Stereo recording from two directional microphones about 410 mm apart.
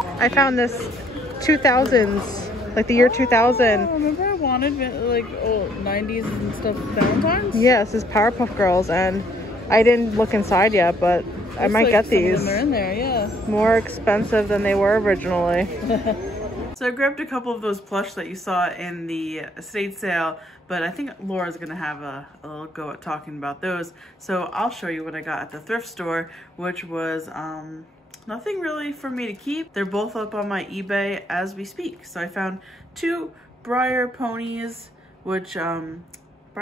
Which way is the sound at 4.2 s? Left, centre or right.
Left.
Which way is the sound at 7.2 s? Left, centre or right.
Left.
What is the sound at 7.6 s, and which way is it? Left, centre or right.
Speech, centre.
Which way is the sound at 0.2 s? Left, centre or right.
Centre.